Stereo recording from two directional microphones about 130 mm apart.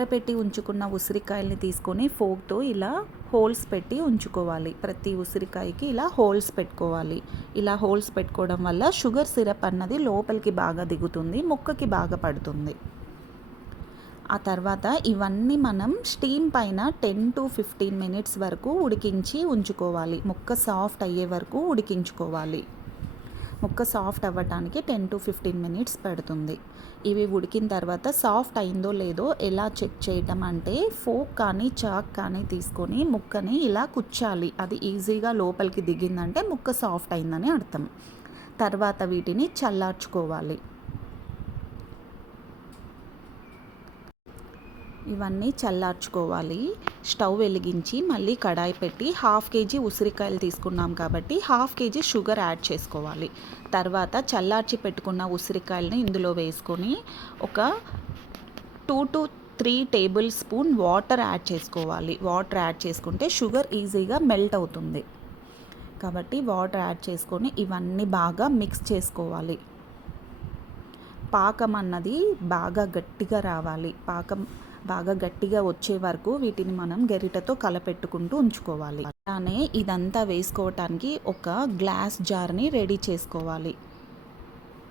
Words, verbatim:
పెట్టి ఉంచుకున్న ఉసిరికాయల్ని తీసుకొని ఫోక్తో ఇలా హోల్స్ పెట్టి ఉంచుకోవాలి. ప్రతి ఉసిరికాయకి ఇలా హోల్స్ పెట్టుకోవాలి. ఇలా హోల్స్ పెట్టుకోవడం వల్ల షుగర్ సిరప్ అన్నది లోపలికి బాగా దిగుతుంది, ముక్కకి బాగా పడుతుంది. ఆ తర్వాత ఇవన్నీ మనం స్టీమ్ పైన టెన్ టు ఫిఫ్టీన్ మినిట్స్ వరకు ఉడికించి ఉంచుకోవాలి. ముక్క సాఫ్ట్ అయ్యే వరకు ఉడికించుకోవాలి. ముక్క సాఫ్ట్ అవ్వటానికి టెన్ టు ఫిఫ్టీన్ మినిట్స్ పడుతుంది. ఇవి ఉడికిన తర్వాత సాఫ్ట్ అయిందో లేదో ఎలా చెక్ చేయటం అంటే ఫోక్ కానీ చాక్ కానీ తీసుకొని ముక్కని ఇలా కుచ్చాలి. అది ఈజీగా లోపలికి దిగిందంటే ముక్క సాఫ్ట్ అయిందని అర్థం. తర్వాత వీటిని చల్లార్చుకోవాలి. ఇవన్నీ చల్లార్చుకోవాలి. స్టవ్ వెలిగించి మళ్ళీ కడాయి పెట్టి హాఫ్ కేజీ ఉసిరికాయలు తీసుకున్నాం కాబట్టి హాఫ్ కేజీ షుగర్ యాడ్ చేసుకోవాలి. తర్వాత చల్లార్చి పెట్టుకున్న ఉసిరికాయలని ఇందులో వేసుకొని ఒక two to three table spoon water add చేసుకోవాలి. వాటర్ యాడ్ చేసుకుంటే షుగర్ ఈజీగా మెల్ట్ అవుతుంది కాబట్టి వాటర్ యాడ్ చేసుకొని ఇవన్నీ బాగా మిక్స్ చేసుకోవాలి. పాకం అన్నది బాగా గట్టిగా రావాలి. పాకం బాగా గట్టిగా వచ్చే వరకు వీటిని మనం గరిటెతో కలపెట్టుకుంటూ ఉంచుకోవాలి. అలానే ఇదంతా వేసుకోవటానికి ఒక గ్లాస్ జార్ని రెడీ చేసుకోవాలి.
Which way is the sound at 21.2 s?
20° right (ahead or behind).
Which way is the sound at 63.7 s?
20° right (ahead or behind).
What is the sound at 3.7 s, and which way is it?
A woman's voice, 25° right (ahead or behind).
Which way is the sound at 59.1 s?
15° right (ahead or behind).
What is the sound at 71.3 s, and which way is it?
Speech, 25° right (ahead or behind).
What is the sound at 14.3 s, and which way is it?
A woman's voice, 30° right (ahead or behind).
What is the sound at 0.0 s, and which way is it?
A woman's voice, 30° right (ahead or behind).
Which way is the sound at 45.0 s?
25° right (ahead or behind).